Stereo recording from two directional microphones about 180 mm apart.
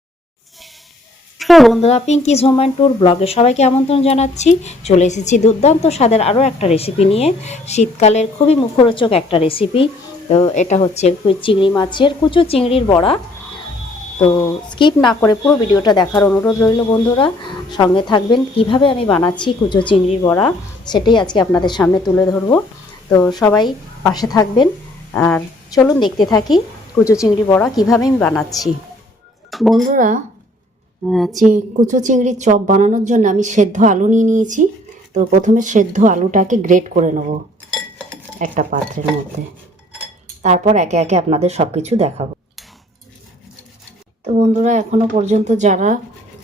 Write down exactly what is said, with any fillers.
বন্ধুরা, পিঙ্কিজ home and tour ব্লগে সবাইকে আমন্ত্রণ জানাচ্ছি। চলে এসেছি দুর্দান্ত স্বাদের আরও একটা রেসিপি নিয়ে, শীতকালের খুবই মুখরোচক একটা রেসিপি। তো এটা হচ্ছে চিংড়ি মাছের কুচো চিংড়ির বড়া। তো স্কিপ না করে পুরো ভিডিওটা দেখার অনুরোধ রইল বন্ধুরা, সঙ্গে থাকবেন। কিভাবে আমি বানাচ্ছি কুচো চিংড়ির বড়া সেটাই আজকে আপনাদের সামনে তুলে ধরবো। তো সবাই পাশে থাকবেন আর চলুন দেখতে থাকি কুচো চিংড়ি বড়া কিভাবে আমি বানাচ্ছি। বন্ধুরা, কুচো চিংড়ির চপ বানানোর জন্য আমি সেদ্ধ আলু নিয়ে নিয়েছি। তো প্রথমে সেদ্ধ আলুটাকে গ্রেট করে নেব একটা পাত্রের মধ্যে, তারপর একে একে আপনাদের সব কিছু দেখাবো। তো বন্ধুরা, এখনও পর্যন্ত যারা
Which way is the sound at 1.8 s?
35° left (ahead or behind).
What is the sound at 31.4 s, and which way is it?
A woman's voice, 45° right (ahead or behind).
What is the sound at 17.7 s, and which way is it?
A woman's voice, 25° left (ahead or behind).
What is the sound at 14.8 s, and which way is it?
A woman's voice, 25° left (ahead or behind).